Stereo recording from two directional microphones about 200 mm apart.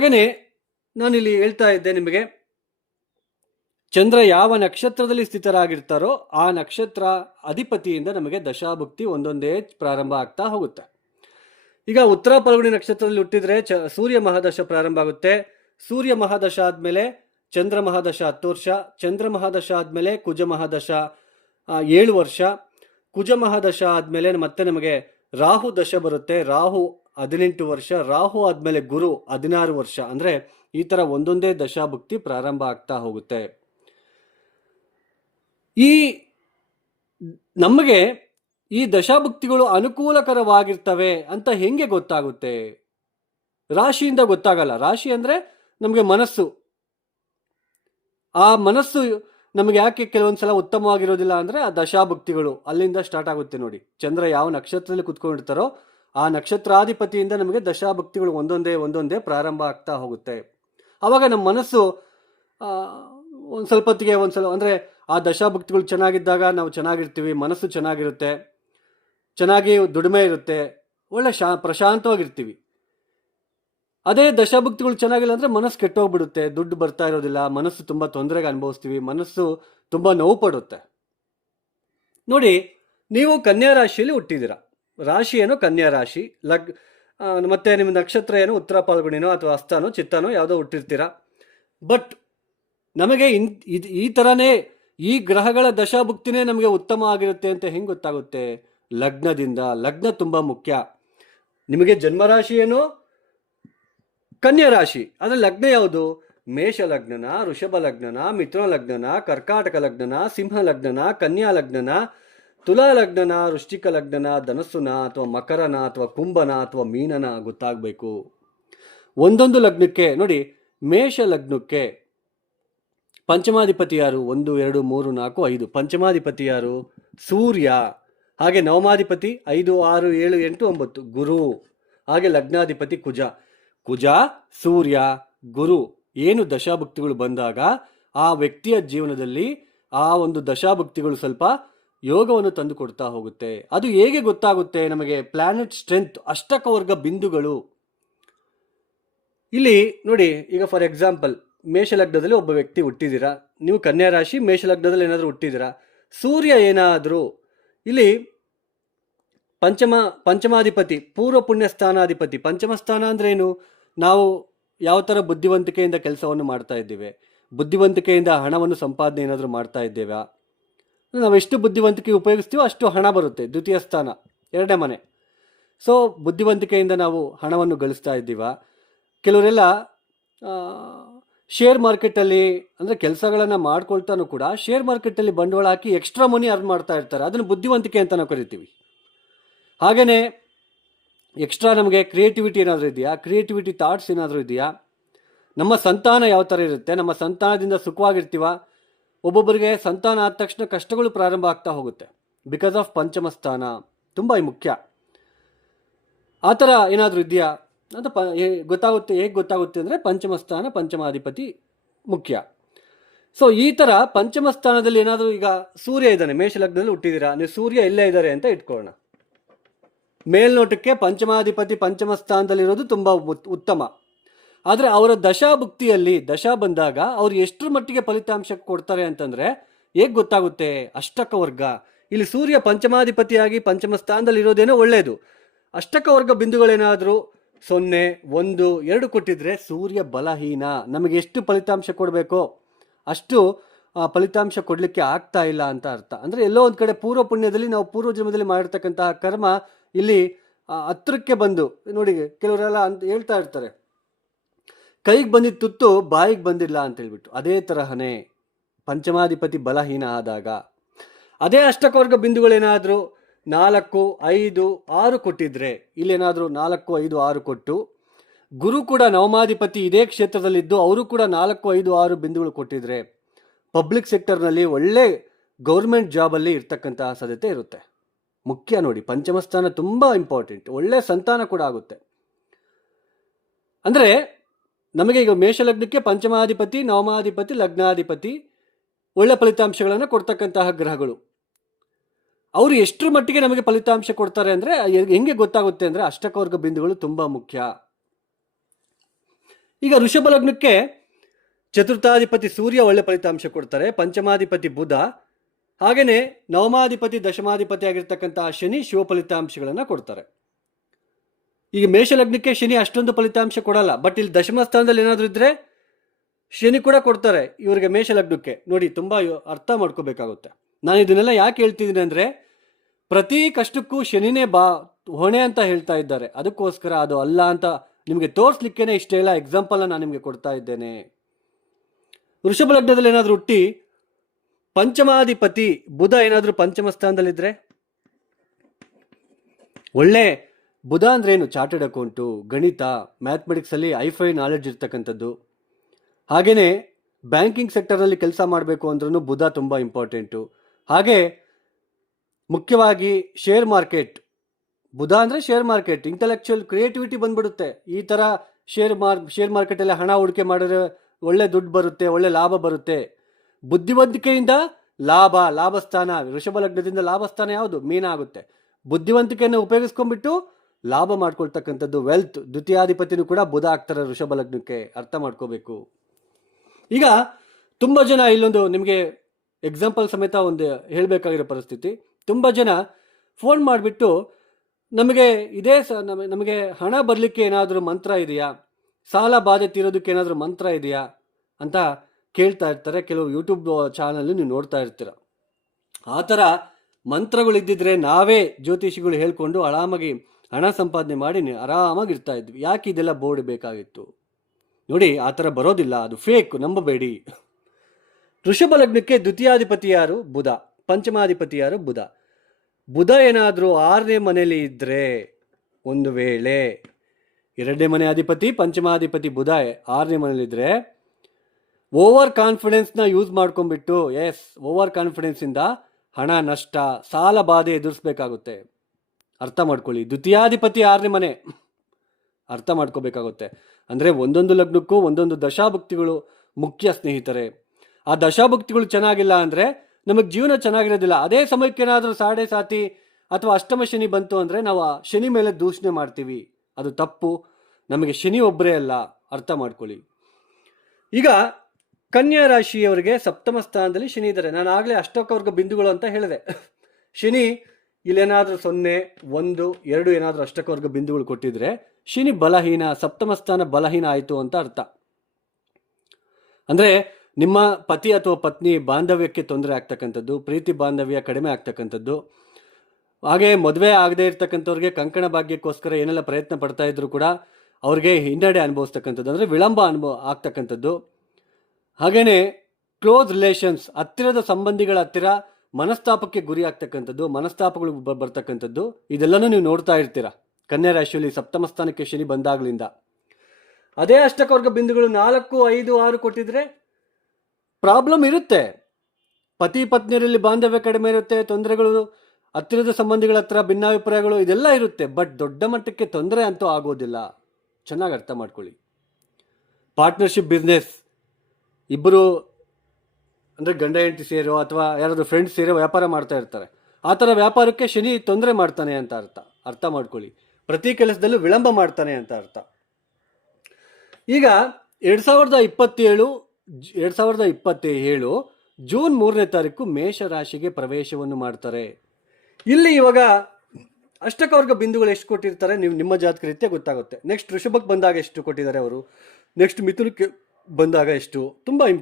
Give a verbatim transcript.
ಹಾಗೆಯೇ ನಾನಿಲ್ಲಿ ಹೇಳ್ತಾ ಇದ್ದೆ ನಿಮಗೆ, ಚಂದ್ರ ಯಾವ ನಕ್ಷತ್ರದಲ್ಲಿ ಸ್ಥಿತರಾಗಿರ್ತಾರೋ ಆ ನಕ್ಷತ್ರ ಅಧಿಪತಿಯಿಂದ ನಮಗೆ ದಶಾಭುಕ್ತಿ ಒಂದೊಂದೇ ಪ್ರಾರಂಭ ಆಗ್ತಾ ಹೋಗುತ್ತೆ. ಈಗ ಉತ್ತರ ಫಲ್ಗುಣಿ ನಕ್ಷತ್ರದಲ್ಲಿ ಹುಟ್ಟಿದ್ರೆ ಚ ಸೂರ್ಯ ಮಹಾದಶ ಪ್ರಾರಂಭ ಆಗುತ್ತೆ. ಸೂರ್ಯ ಮಹಾದಶ ಆದಮೇಲೆ ಚಂದ್ರ ಮಹಾದಶ ಹತ್ತು ವರ್ಷ, ಚಂದ್ರ ಮಹಾದಶ ಆದಮೇಲೆ ಕುಜ ಮಹಾದಶ ಏಳು ವರ್ಷ, ಕುಜ ಮಹಾದಶ ಆದಮೇಲೆ ಮತ್ತೆ ನಮಗೆ ರಾಹು ದಶ ಬರುತ್ತೆ. ರಾಹು ಹದಿನೆಂಟು ವರ್ಷ, ರಾಹು ಆದಮೇಲೆ ಗುರು ಹದಿನಾರು ವರ್ಷ. ಅಂದರೆ ಈ ಥರ ಒಂದೊಂದೇ ದಶಾಭುಕ್ತಿ ಪ್ರಾರಂಭ ಆಗ್ತಾ ಹೋಗುತ್ತೆ. ಈ ನಮಗೆ ಈ ದಶಾಭುಕ್ತಿಗಳು ಅನುಕೂಲಕರವಾಗಿರ್ತವೆ ಅಂತ ಹೆಂಗೆ ಗೊತ್ತಾಗುತ್ತೆ? ರಾಶಿಯಿಂದ ಗೊತ್ತಾಗಲ್ಲ. ರಾಶಿ ಅಂದರೆ ನಮಗೆ ಮನಸ್ಸು. ಆ ಮನಸ್ಸು ನಮಗೆ ಯಾಕೆ ಕೆಲವೊಂದ್ಸಲ ಉತ್ತಮವಾಗಿರೋದಿಲ್ಲ ಅಂದರೆ ಆ ದಶಾಭುಕ್ತಿಗಳು ಅಲ್ಲಿಂದ ಸ್ಟಾರ್ಟ್ ಆಗುತ್ತೆ ನೋಡಿ. ಚಂದ್ರ ಯಾವ ನಕ್ಷತ್ರದಲ್ಲಿ ಕುತ್ಕೊಂಡಿರ್ತಾರೋ ಆ ನಕ್ಷತ್ರಾಧಿಪತಿಯಿಂದ ನಮಗೆ ದಶಾಭುಕ್ತಿಗಳು ಒಂದೊಂದೇ ಒಂದೊಂದೇ ಪ್ರಾರಂಭ ಆಗ್ತಾ ಹೋಗುತ್ತೆ. ಆವಾಗ ನಮ್ಮ ಮನಸ್ಸು ಒಂದು ಸ್ವಲ್ಪ ಹೊತ್ತಿಗೆ ಒಂದ್ಸಲ ಅಂದರೆ ಆ ದಶಾಭುಕ್ತಿಗಳು ಚೆನ್ನಾಗಿದ್ದಾಗ ನಾವು ಚೆನ್ನಾಗಿರ್ತೀವಿ, ಮನಸ್ಸು ಚೆನ್ನಾಗಿರುತ್ತೆ, ಚೆನ್ನಾಗಿ ದುಡಿಮೆ ಇರುತ್ತೆ, ಒಳ್ಳೆ ಶಾ ಪ್ರಶಾಂತವಾಗಿರ್ತೀವಿ. ಅದೇ ದಶಾಭುಕ್ತಿಗಳು ಚೆನ್ನಾಗಿಲ್ಲ ಅಂದರೆ ಮನಸ್ಸು ಕೆಟ್ಟೋಗ್ಬಿಡುತ್ತೆ, ದುಡ್ಡು ಬರ್ತಾ ಇರೋದಿಲ್ಲ, ಮನಸ್ಸು ತುಂಬ ತೊಂದರೆಗೆ ಅನುಭವಿಸ್ತೀವಿ, ಮನಸ್ಸು ತುಂಬ ನೋವು ಪಡುತ್ತೆ. ನೋಡಿ, ನೀವು ಕನ್ಯಾ ರಾಶಿಯಲ್ಲಿ ಹುಟ್ಟಿದ್ದೀರಾ. ರಾಶಿ ಏನೋ ಕನ್ಯಾ ರಾಶಿ, ಲಗ್ ಮತ್ತೆ ನಿಮ್ಮ ನಕ್ಷತ್ರ ಏನು ಉತ್ತರ ಫಲ್ಗುಣಿನೋ ಅಥವಾ ಹಸ್ತನೋ ಚಿತ್ತನೋ ಯಾವುದೋ ಹುಟ್ಟಿರ್ತೀರ. ಬಟ್ ನಮಗೆ ಇನ್ ಇದು ಈ ಥರನೇ ಈ ಗ್ರಹಗಳ ದಶಾಭುಕ್ತಿನೇ ನಮಗೆ ಉತ್ತಮ ಆಗಿರುತ್ತೆ ಅಂತ ಹೆಂಗೆ ಗೊತ್ತಾಗುತ್ತೆ? ಲಗ್ನದಿಂದ. ಲಗ್ನ ತುಂಬ ಮುಖ್ಯ. ನಿಮಗೆ ಜನ್ಮರಾಶಿ ಏನು ಕನ್ಯಾ ರಾಶಿ, ಆದರೆ ಲಗ್ನ ಯಾವುದು? ಮೇಷ ಲಗ್ನನ, ವೃಷಭ ಲಗ್ನನ, ಮಿಥುನ ಲಗ್ನನ, ಕರ್ಕಾಟಕ ಲಗ್ನನ, ಸಿಂಹ ಲಗ್ನನ, ಕನ್ಯಾ ಲಗ್ನನ, ತುಲಾ ಲಗ್ನನ, ವೃಶ್ಚಿಕ ಲಗ್ನನ, ಧನಸ್ಸುನ ಅಥವಾ ಮಕರನ ಅಥವಾ ಕುಂಭನ ಅಥವಾ ಮೀನನ ಗೊತ್ತಾಗಬೇಕು. ಒಂದೊಂದು ಲಗ್ನಕ್ಕೆ ನೋಡಿ, ಮೇಷ ಲಗ್ನಕ್ಕೆ ಪಂಚಮಾಧಿಪತಿ ಯಾರು? ಒಂದು ಎರಡು ಮೂರು ನಾಲ್ಕು ಐದು. ಪಂಚಮಾಧಿಪತಿ ಯಾರು? ಸೂರ್ಯ. ಹಾಗೆ ನವಮಾಧಿಪತಿ ಐದು ಆರು ಏಳು ಎಂಟು ಒಂಬತ್ತು ಗುರು. ಹಾಗೆ ಲಗ್ನಾಧಿಪತಿ ಕುಜ. ಕುಜ, ಸೂರ್ಯ, ಗುರು ಏನು ದಶಾಭುಕ್ತಿಗಳು ಬಂದಾಗ ಆ ವ್ಯಕ್ತಿಯ ಜೀವನದಲ್ಲಿ ಆ ಒಂದು ದಶಾಭುಕ್ತಿಗಳು ಸ್ವಲ್ಪ ಯೋಗವನ್ನು ತಂದು ಕೊಡ್ತಾ ಹೋಗುತ್ತೆ. ಅದು ಹೇಗೆ ಗೊತ್ತಾಗುತ್ತೆ ನಮಗೆ? ಪ್ಲಾನೆಟ್ ಸ್ಟ್ರೆಂತ್, ಅಷ್ಟಕವರ್ಗ ಬಿಂದುಗಳು. ಇಲ್ಲಿ ನೋಡಿ, ಈಗ ಫಾರ್ ಎಕ್ಸಾಂಪಲ್ ಮೇಷಲಗ್ನದಲ್ಲಿ ಒಬ್ಬ ವ್ಯಕ್ತಿ ಹುಟ್ಟಿದ್ದೀರಾ, ನೀವು ಕನ್ಯಾ ರಾಶಿ ಮೇಷಲಗ್ನದಲ್ಲಿ ಏನಾದರೂ ಹುಟ್ಟಿದ್ದೀರಾ, ಸೂರ್ಯ ಏನಾದರೂ ಇಲ್ಲಿ ಪಂಚಮ ಪಂಚಮಾಧಿಪತಿ, ಪೂರ್ವ ಪುಣ್ಯ ಸ್ಥಾನಾಧಿಪತಿ. ಪಂಚಮ ಸ್ಥಾನ ಅಂದ್ರೆ ಏನು? ನಾವು ಯಾವ ಥರ ಬುದ್ಧಿವಂತಿಕೆಯಿಂದ ಕೆಲಸವನ್ನು ಮಾಡ್ತಾ ಇದ್ದೇವೆ, ಬುದ್ಧಿವಂತಿಕೆಯಿಂದ ಹಣವನ್ನು ಸಂಪಾದನೆ ಏನಾದರೂ ಮಾಡ್ತಾ ಇದ್ದೇವಾ, ನಾವು ಎಷ್ಟು ಬುದ್ಧಿವಂತಿಕೆ ಉಪಯೋಗಿಸ್ತೀವೋ ಅಷ್ಟು ಹಣ ಬರುತ್ತೆ. ದ್ವಿತೀಯ ಸ್ಥಾನ, ಎರಡನೇ ಮನೆ. ಸೊ ಬುದ್ಧಿವಂತಿಕೆಯಿಂದ ನಾವು ಹಣವನ್ನು ಗಳಿಸ್ತಾ ಇದ್ದೀವ. ಕೆಲವರೆಲ್ಲ ಶೇರ್ ಮಾರ್ಕೆಟಲ್ಲಿ ಅಂದರೆ ಕೆಲಸಗಳನ್ನು ಮಾಡ್ಕೊಳ್ತಾನೂ ಕೂಡ ಶೇರ್ ಮಾರ್ಕೆಟಲ್ಲಿ ಬಂಡವಾಳ ಹಾಕಿ ಎಕ್ಸ್ಟ್ರಾ ಮನಿ ಅರ್ನ್ ಮಾಡ್ತಾ ಇರ್ತಾರೆ. ಅದನ್ನು ಬುದ್ಧಿವಂತಿಕೆ ಅಂತ ನಾವು ಕರಿತೀವಿ. ಹಾಗೆಯೇ ಎಕ್ಸ್ಟ್ರಾ ನಮಗೆ ಕ್ರಿಯೇಟಿವಿಟಿ ಏನಾದರೂ ಇದೆಯಾ, ಕ್ರಿಯೇಟಿವಿಟಿ ಥಾಟ್ಸ್ ಏನಾದರೂ ಇದೆಯಾ, ನಮ್ಮ ಸಂತಾನ ಯಾವ ಥರ ಇರುತ್ತೆ, ನಮ್ಮ ಸಂತಾನದಿಂದ ಸುಖವಾಗಿರ್ತೀವ. ಒಬ್ಬೊಬ್ಬರಿಗೆ ಸಂತಾನ ಆದ ತಕ್ಷಣ ಕಷ್ಟಗಳು ಪ್ರಾರಂಭ ಆಗ್ತಾ ಹೋಗುತ್ತೆ, ಬಿಕಾಸ್ ಆಫ್ ಪಂಚಮ ಸ್ಥಾನ. ತುಂಬ ಮುಖ್ಯ. ಆ ಥರ ಏನಾದರೂ ಇದೆಯಾ ಅಂತ ಪ ಗೊತ್ತಾಗುತ್ತೆ. ಹೇಗೆ ಗೊತ್ತಾಗುತ್ತೆ ಅಂದರೆ ಪಂಚಮ ಸ್ಥಾನ, ಪಂಚಮಾಧಿಪತಿ ಮುಖ್ಯ. ಸೊ ಈ ಥರ ಪಂಚಮ ಸ್ಥಾನದಲ್ಲಿ ಏನಾದರೂ, ಈಗ ಸೂರ್ಯ ಇದ್ದಾನೆ, ಮೇಷಲಗ್ನದಲ್ಲಿ ಹುಟ್ಟಿದ್ದೀರಾ, ನೀವು ಸೂರ್ಯ ಎಲ್ಲೇ ಇದ್ದಾರೆ ಅಂತ ಇಟ್ಕೊಳ್ಳೋಣ. ಮೇಲ್ನೋಟಕ್ಕೆ ಪಂಚಮಾಧಿಪತಿ ಪಂಚಮ ಸ್ಥಾನದಲ್ಲಿರೋದು ತುಂಬ ಉತ್ತಮ. ಆದರೆ ಅವರ ದಶಾಭುಕ್ತಿಯಲ್ಲಿ ದಶಾ ಬಂದಾಗ ಅವ್ರು ಎಷ್ಟರ ಮಟ್ಟಿಗೆ ಫಲಿತಾಂಶ ಕೊಡ್ತಾರೆ ಅಂತಂದರೆ ಹೇಗೆ ಗೊತ್ತಾಗುತ್ತೆ? ಅಷ್ಟಕ ವರ್ಗ. ಇಲ್ಲಿ ಸೂರ್ಯ ಪಂಚಮಾಧಿಪತಿಯಾಗಿ ಪಂಚಮ ಸ್ಥಾನದಲ್ಲಿ ಇರೋದೇನೋ ಒಳ್ಳೆಯದು. ಅಷ್ಟಕ ವರ್ಗ ಬಿಂದುಗಳೇನಾದರೂ ಸೊನ್ನೆ, ಒಂದು, ಎರಡು ಕೊಟ್ಟಿದ್ರೆ ಸೂರ್ಯ ಬಲಹೀನ. ನಮಗೆ ಎಷ್ಟು ಫಲಿತಾಂಶ ಕೊಡಬೇಕೋ ಅಷ್ಟು ಫಲಿತಾಂಶ ಕೊಡಲಿಕ್ಕೆ ಆಗ್ತಾ ಇಲ್ಲ ಅಂತ ಅರ್ಥ. ಅಂದರೆ ಎಲ್ಲೋ ಒಂದು ಕಡೆ ಪೂರ್ವ ಪುಣ್ಯದಲ್ಲಿ ನಾವು ಪೂರ್ವ ಜನ್ಮದಲ್ಲಿ ಮಾಡಿರ್ತಕ್ಕಂತಹ ಕರ್ಮ ಇಲ್ಲಿ ಹತ್ರಕ್ಕೆ ಬಂದು ನೋಡಿ, ಕೆಲವರೆಲ್ಲ ಅಂತ ಹೇಳ್ತಾ ಇರ್ತಾರೆ, ಕೈಗೆ ಬಂದಿದ್ದ ತುತ್ತು ಬಾಯಿಗೆ ಬಂದಿಲ್ಲ ಅಂತ ಹೇಳ್ಬಿಟ್ಟು. ಅದೇ ತರಹನೇ ಪಂಚಮಾಧಿಪತಿ ಬಲಹೀನ ಆದಾಗ, ಅದೇ ಅಷ್ಟಕವರ್ಗ ಬಿಂದುಗಳೇನಾದರೂ ನಾಲ್ಕು ಐದು ಆರು ಕೊಟ್ಟಿದ್ರೆ, ಇಲ್ಲೇನಾದರೂ ನಾಲ್ಕು ಐದು ಆರು ಕೊಟ್ಟು, ಗುರು ಕೂಡ ನವಮಾಧಿಪತಿ ಇದೇ ಕ್ಷೇತ್ರದಲ್ಲಿದ್ದು ಅವರು ಕೂಡ ನಾಲ್ಕು ಐದು ಆರು ಬಿಂದುಗಳು ಕೊಟ್ಟಿದ್ರೆ ಪಬ್ಲಿಕ್ ಸೆಕ್ಟರ್ನಲ್ಲಿ ಒಳ್ಳೆ ಗೌರ್ಮೆಂಟ್ ಜಾಬಲ್ಲಿ ಇರ್ತಕ್ಕಂತಹ ಸಾಧ್ಯತೆ ಇರುತ್ತೆ. ಮುಖ್ಯ ನೋಡಿ, ಪಂಚಮ ಸ್ಥಾನ ತುಂಬ ಇಂಪಾರ್ಟೆಂಟ್. ಒಳ್ಳೆ ಸಂತಾನ ಕೂಡ ಆಗುತ್ತೆ. ಅಂದರೆ ನಮಗೆ ಈಗ ಮೇಷಲಗ್ನಕ್ಕೆ ಪಂಚಮಾಧಿಪತಿ, ನವಮಾಧಿಪತಿ, ಲಗ್ನಾಧಿಪತಿ ಒಳ್ಳೆ ಫಲಿತಾಂಶಗಳನ್ನು ಕೊಡ್ತಕ್ಕಂತಹ ಗ್ರಹಗಳು. ಅವರು ಎಷ್ಟರ ಮಟ್ಟಿಗೆ ನಮಗೆ ಫಲಿತಾಂಶ ಕೊಡ್ತಾರೆ ಅಂದರೆ ಹೆಂಗೆ ಗೊತ್ತಾಗುತ್ತೆ ಅಂದರೆ ಅಷ್ಟಕವರ್ಗ ಬಿಂದುಗಳು ತುಂಬ ಮುಖ್ಯ. ಈಗ ವೃಷಭ ಲಗ್ನಕ್ಕೆ ಚತುರ್ಥಾಧಿಪತಿ ಸೂರ್ಯ ಒಳ್ಳೆ ಫಲಿತಾಂಶ ಕೊಡ್ತಾರೆ, ಪಂಚಮಾಧಿಪತಿ ಬುಧ, ಹಾಗೆಯೇ ನವಮಾಧಿಪತಿ ದಶಮಾಧಿಪತಿ ಆಗಿರ್ತಕ್ಕಂತಹ ಶನಿ ಶಿವ ಫಲಿತಾಂಶಗಳನ್ನು ಕೊಡ್ತಾರೆ. ಈಗ ಮೇಷಲಗ್ನಕ್ಕೆ ಶನಿ ಅಷ್ಟೊಂದು ಫಲಿತಾಂಶ ಕೊಡಲ್ಲ, ಬಟ್ ಇಲ್ಲಿ ದಶಮ ಸ್ಥಾನದಲ್ಲಿ ಏನಾದರೂ ಇದ್ದರೆ ಶನಿ ಕೂಡ ಕೊಡ್ತಾರೆ ಇವರಿಗೆ. ಮೇಷಲಗ್ನಕ್ಕೆ ನೋಡಿ, ತುಂಬ ಅರ್ಥ ಮಾಡ್ಕೋಬೇಕಾಗುತ್ತೆ. ನಾನು ಇದನ್ನೆಲ್ಲ ಯಾಕೆ ಹೇಳ್ತಿದ್ದೀನಿ ಅಂದರೆ ಪ್ರತಿ ಕಷ್ಟಕ್ಕೂ ಶನಿನೇ ಬಾ ಹೊಣೆ ಅಂತ ಹೇಳ್ತಾ ಇದ್ದಾರೆ, ಅದಕ್ಕೋಸ್ಕರ ಅದು ಅಲ್ಲ ಅಂತ ನಿಮಗೆ ತೋರಿಸ್ಲಿಕ್ಕೇನೆ ಇಷ್ಟೆಲ್ಲ ಎಕ್ಸಾಂಪಲ್ನ ನಾನು ನಿಮಗೆ ಕೊಡ್ತಾ ಇದ್ದೇನೆ. ವೃಷಭ ಲಗ್ನದಲ್ಲಿ ಏನಾದರೂ ಹುಟ್ಟಿ ಪಂಚಮಾಧಿಪತಿ ಬುಧ ಏನಾದರೂ ಪಂಚಮ ಸ್ಥಾನದಲ್ಲಿದ್ದರೆ ಒಳ್ಳೆ ಬುಧ ಅಂದ್ರೆ ಏನು, ಚಾರ್ಟೆಡ್ ಅಕೌಂಟು, ಗಣಿತ, ಮ್ಯಾಥಮೆಟಿಕ್ಸಲ್ಲಿ ಐಫೈ ನಾಲೆಡ್ಜ್ ಇರ್ತಕ್ಕಂಥದ್ದು. ಹಾಗೆಯೇ ಬ್ಯಾಂಕಿಂಗ್ ಸೆಕ್ಟರ್ನಲ್ಲಿ ಕೆಲಸ ಮಾಡಬೇಕು ಅಂದ್ರೂ ಬುಧ ತುಂಬ ಇಂಪಾರ್ಟೆಂಟು. ಹಾಗೆ ಮುಖ್ಯವಾಗಿ ಶೇರ್ ಮಾರ್ಕೆಟ್, ಬುಧ ಅಂದರೆ ಶೇರ್ ಮಾರ್ಕೆಟ್, ಇಂಟೆಲೆಕ್ಚುಯಲ್ ಕ್ರಿಯೇಟಿವಿಟಿ ಬಂದ್ಬಿಡುತ್ತೆ. ಈ ಥರ ಶೇರ್ ಮಾರ್ ಶೇರ್ ಮಾರ್ಕೆಟಲ್ಲಿ ಹಣ ಹೂಡಿಕೆ ಮಾಡಿದ್ರೆ ಒಳ್ಳೆ ದುಡ್ಡು ಬರುತ್ತೆ, ಒಳ್ಳೆ ಲಾಭ ಬರುತ್ತೆ. ಬುದ್ಧಿವಂತಿಕೆಯಿಂದ ಲಾಭ, ಲಾಭಸ್ಥಾನ, ವೃಷಭ ಲಗ್ನದಿಂದ ಲಾಭಸ್ಥಾನ ಯಾವುದು, ಮೀನ ಆಗುತ್ತೆ. ಬುದ್ಧಿವಂತಿಕೆಯನ್ನು ಉಪಯೋಗಿಸ್ಕೊಂಡ್ಬಿಟ್ಟು ಲಾಭ ಮಾಡ್ಕೊಳ್ತಕ್ಕಂಥದ್ದು ವೆಲ್ತ್. ದ್ವಿತೀಯಾಧಿಪತಿನೂ ಕೂಡ ಬುಧ ಆಗ್ತಾರೆ ವೃಷಭ ಲಗ್ನಕ್ಕೆ, ಅರ್ಥ ಮಾಡ್ಕೋಬೇಕು. ಈಗ ತುಂಬ ಜನ ಇಲ್ಲೊಂದು ನಿಮಗೆ ಎಕ್ಸಾಂಪಲ್ ಸಮೇತ ಒಂದು ಹೇಳಬೇಕಾಗಿರೋ ಪರಿಸ್ಥಿತಿ. ತುಂಬ ಜನ ಫೋನ್ ಮಾಡಿಬಿಟ್ಟು ನಮಗೆ ಇದೇ ಸ ನಮಗೆ ಹಣ ಬರಲಿಕ್ಕೆ ಏನಾದರೂ ಮಂತ್ರ ಇದೆಯಾ, ಸಾಲ ಬಾಧೆ ತೀರೋದಕ್ಕೆ ಏನಾದರೂ ಮಂತ್ರ ಇದೆಯಾ ಅಂತ ಕೇಳ್ತಾ ಇರ್ತಾರೆ. ಕೆಲವು ಯೂಟ್ಯೂಬ್ ಚಾನಲ್ ನೀವು ನೋಡ್ತಾ ಇರ್ತೀರ. ಆ ಥರ ಮಂತ್ರಗಳಿದ್ದಿದ್ರೆ ನಾವೇ ಜ್ಯೋತಿಷಿಗಳು ಹೇಳ್ಕೊಂಡು ಆರಾಮಾಗಿ ಹಣ ಸಂಪಾದನೆ ಮಾಡಿ ಆರಾಮಾಗಿ ಇರ್ತಾ ಇದ್ವಿ. ಯಾಕೆ ಇದೆಲ್ಲ ಬೋರ್ಡ್ ಬೇಕಾಗಿತ್ತು? ನೋಡಿ, ಆ ಥರ ಬರೋದಿಲ್ಲ, ಅದು ಫೇಕ್, ನಂಬಬೇಡಿ. ವೃಷಭ ಲಗ್ನಕ್ಕೆ ದ್ವಿತೀಯಾಧಿಪತಿ ಯಾರು, ಬುಧ. ಪಂಚಮಾಧಿಪತಿ ಯಾರು, ಬುಧ. ಬುಧ ಏನಾದರೂ ಆರನೇ ಮನೆಯಲ್ಲಿ ಇದ್ದರೆ, ಒಂದು ವೇಳೆ ಎರಡನೇ ಮನೆ ಅಧಿಪತಿ ಪಂಚಮಾಧಿಪತಿ ಬುಧ ಆರನೇ ಮನೆಯಲ್ಲಿದ್ದರೆ ಓವರ್ ಕಾನ್ಫಿಡೆನ್ಸ್ನ ಯೂಸ್ ಮಾಡ್ಕೊಂಡ್ಬಿಟ್ಟು, ಎಸ್ ಓವರ್ ಕಾನ್ಫಿಡೆನ್ಸಿಂದ ಹಣ ನಷ್ಟ, ಸಾಲ ಬಾಧೆ ಎದುರಿಸ್ಬೇಕಾಗುತ್ತೆ. ಅರ್ಥ ಮಾಡ್ಕೊಳ್ಳಿ, ದ್ವಿತೀಯಾಧಿಪತಿ ಆರನೇ ಮನೆ, ಅರ್ಥ ಮಾಡ್ಕೋಬೇಕಾಗುತ್ತೆ. ಅಂದರೆ ಒಂದೊಂದು ಲಗ್ನಕ್ಕೂ ಒಂದೊಂದು ದಶಾಭುಕ್ತಿಗಳು ಮುಖ್ಯ ಸ್ನೇಹಿತರೆ. ಆ ದಶಾಭುಕ್ತಿಗಳು ಚೆನ್ನಾಗಿಲ್ಲ ಅಂದರೆ ನಮಗೆ ಜೀವನ ಚೆನ್ನಾಗಿರೋದಿಲ್ಲ. ಅದೇ ಸಮಯಕ್ಕೆ ಏನಾದರೂ ಸಾಡೆ ಸಾತಿ ಅಥವಾ ಅಷ್ಟಮ ಶನಿ ಬಂತು ಅಂದರೆ ನಾವು ಆ ಶನಿ ಮೇಲೆ ದೂಷಣೆ ಮಾಡ್ತೀವಿ, ಅದು ತಪ್ಪು. ನಮಗೆ ಶನಿ ಒಬ್ಬರೇ ಅಲ್ಲ, ಅರ್ಥ ಮಾಡ್ಕೊಳ್ಳಿ. ಈಗ ಕನ್ಯಾ ರಾಶಿಯವರಿಗೆ ಸಪ್ತಮ ಸ್ಥಾನದಲ್ಲಿ ಶನಿ ಇದ್ದಾರೆ. ನಾನು ಆಗಲೇ ಅಷ್ಟಕವರ್ಗ ಬಿಂದುಗಳು ಅಂತ ಹೇಳಿದೆ. ಶನಿ ಇಲ್ಲೇನಾದರೂ ಸೊನ್ನೆ, ಒಂದು, ಎರಡು ಏನಾದರೂ ಅಷ್ಟಕವರ್ಗ ಬಿಂದುಗಳು ಕೊಟ್ಟಿದ್ರೆ ಶನಿ ಬಲಹೀನ, ಸಪ್ತಮ ಸ್ಥಾನ ಬಲಹೀನ ಆಯಿತು ಅಂತ ಅರ್ಥ. ಅಂದರೆ ನಿಮ್ಮ ಪತಿ ಅಥವಾ ಪತ್ನಿ ಬಾಂಧವ್ಯಕ್ಕೆ ತೊಂದರೆ ಆಗ್ತಕ್ಕಂಥದ್ದು, ಪ್ರೀತಿ ಬಾಂಧವ್ಯ ಕಡಿಮೆ ಆಗ್ತಕ್ಕಂಥದ್ದು. ಹಾಗೆ ಮದುವೆ ಆಗದೆ ಇರ್ತಕ್ಕಂಥವ್ರಿಗೆ ಕಂಕಣ ಭಾಗ್ಯಕ್ಕೋಸ್ಕರ ಏನೆಲ್ಲ ಪ್ರಯತ್ನ ಪಡ್ತಾ ಇದ್ರು ಕೂಡ ಅವ್ರಿಗೆ ಹಿನ್ನಡೆ ಅನುಭವಿಸ್ತಕ್ಕಂಥದ್ದು, ಅಂದರೆ ವಿಳಂಬ ಅನುಭವ ಆಗ್ತಕ್ಕಂಥದ್ದು. ಹಾಗೆಯೇ ಕ್ಲೋಸ್ ರಿಲೇಷನ್ಸ್, ಹತ್ತಿರದ ಸಂಬಂಧಿಗಳ ಹತ್ತಿರ ಮನಸ್ತಾಪಕ್ಕೆ ಗುರಿ ಆಗ್ತಕ್ಕಂಥದ್ದು, ಮನಸ್ತಾಪಗಳು ಬರ್ತಕ್ಕಂಥದ್ದು, ಇದೆಲ್ಲನೂ ನೀವು ನೋಡ್ತಾ ಇರ್ತೀರ ಕನ್ಯಾ ರಾಶಿಯಲ್ಲಿ ಸಪ್ತಮ ಸ್ಥಾನಕ್ಕೆ ಶನಿ ಬಂದಾಗ್ಲಿಂದ. ಅದೇ ಅಷ್ಟಕವರ್ಗ ಬಿಂದುಗಳು ನಾಲ್ಕು, ಐದು, ಆರು ಕೊಟ್ಟಿದ್ರೆ ಪ್ರಾಬ್ಲಮ್ ಇರುತ್ತೆ. ಪತಿ ಪತ್ನಿಯರಲ್ಲಿ ಬಾಂಧವ್ಯ ಕಡಿಮೆ ಇರುತ್ತೆ, ತೊಂದರೆಗಳು, ಹತ್ತಿರದ ಸಂಬಂಧಿಗಳ ಹತ್ರ ಭಿನ್ನಾಭಿಪ್ರಾಯಗಳು ಇದೆಲ್ಲ ಇರುತ್ತೆ. ಬಟ್ ದೊಡ್ಡ ಮಟ್ಟಕ್ಕೆ ತೊಂದರೆ ಅಂತೂ ಆಗೋದಿಲ್ಲ. ಚೆನ್ನಾಗಿ ಅರ್ಥ ಮಾಡ್ಕೊಳ್ಳಿ. ಪಾರ್ಟ್ನರ್ಶಿಪ್ ಬಿಸ್ನೆಸ್, ಇಬ್ಬರು ಅಂದರೆ ಗಂಡ ಹೆಂಡತಿ ಸೇರೋ ಅಥವಾ ಯಾರಾದರೂ ಫ್ರೆಂಡ್ಸ್ ಸೇರೋ ವ್ಯಾಪಾರ ಮಾಡ್ತಾ ಇರ್ತಾರೆ. ಆ ಥರ ವ್ಯಾಪಾರಕ್ಕೆ ಶನಿ ತೊಂದರೆ ಮಾಡ್ತಾನೆ ಅಂತ ಅರ್ಥ. ಅರ್ಥ ಮಾಡ್ಕೊಳ್ಳಿ. ಪ್ರತಿ ಕೆಲಸದಲ್ಲೂ ವಿಳಂಬ ಮಾಡ್ತಾನೆ ಅಂತ ಅರ್ಥ. ಈಗ ಎರಡು ಸಾವಿರದ ಇಪ್ಪತ್ತೇಳು ಎರಡು ಸಾವಿರದ ಇಪ್ಪತ್ತೇಳು ಜೂನ್ ಮೂರನೇ ತಾರೀಕು ಮೇಷರಾಶಿಗೆ ಪ್ರವೇಶವನ್ನು ಮಾಡ್ತಾರೆ. ಇಲ್ಲಿ ಇವಾಗ ಅಷ್ಟಕವರ್ಗ ಬಿಂದುಗಳು ಎಷ್ಟು ಕೊಟ್ಟಿರ್ತಾರೆ ನೀವು ನಿಮ್ಮ ಜಾತಕ ರೀತಿಯ ಗೊತ್ತಾಗುತ್ತೆ. ನೆಕ್ಸ್ಟ್ ವೃಷಭಕ್ಕೆ ಬಂದಾಗ ಎಷ್ಟು ಕೊಟ್ಟಿದ್ದಾರೆ ಅವರು, ನೆಕ್ಸ್ಟ್ ಮಿಥುನಕ್ಕೆ ಬಂದಾಗ ಎಷ್ಟು, ತುಂಬ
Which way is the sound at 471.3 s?
25° left (ahead or behind).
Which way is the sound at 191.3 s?
25° left (ahead or behind).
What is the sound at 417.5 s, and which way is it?
Speech, 35° left (ahead or behind).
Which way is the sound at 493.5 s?
50° left (ahead or behind).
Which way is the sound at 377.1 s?
30° left (ahead or behind).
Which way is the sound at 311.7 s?
35° left (ahead or behind).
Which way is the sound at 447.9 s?
25° left (ahead or behind).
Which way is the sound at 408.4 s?
50° left (ahead or behind).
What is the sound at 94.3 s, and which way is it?
Speech, 30° left (ahead or behind).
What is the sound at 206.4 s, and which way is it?
Speech, 25° left (ahead or behind).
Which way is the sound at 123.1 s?
25° left (ahead or behind).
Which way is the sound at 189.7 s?
25° left (ahead or behind).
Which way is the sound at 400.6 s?
30° left (ahead or behind).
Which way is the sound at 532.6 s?
50° left (ahead or behind).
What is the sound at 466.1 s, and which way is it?
Speech, 30° left (ahead or behind).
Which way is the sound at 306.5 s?
35° left (ahead or behind).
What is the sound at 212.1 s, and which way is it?
Speech, 25° left (ahead or behind).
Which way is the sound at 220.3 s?
55° left (ahead or behind).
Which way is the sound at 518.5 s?
20° left (ahead or behind).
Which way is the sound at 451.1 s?
45° left (ahead or behind).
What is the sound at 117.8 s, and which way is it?
A man's voice, 25° left (ahead or behind).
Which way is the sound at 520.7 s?
40° left (ahead or behind).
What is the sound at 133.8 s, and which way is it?
Speech, 35° left (ahead or behind).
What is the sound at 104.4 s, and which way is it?
Speech, 60° left (ahead or behind).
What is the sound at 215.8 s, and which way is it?
Speech, 50° left (ahead or behind).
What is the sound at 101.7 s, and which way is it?
Speech, 60° left (ahead or behind).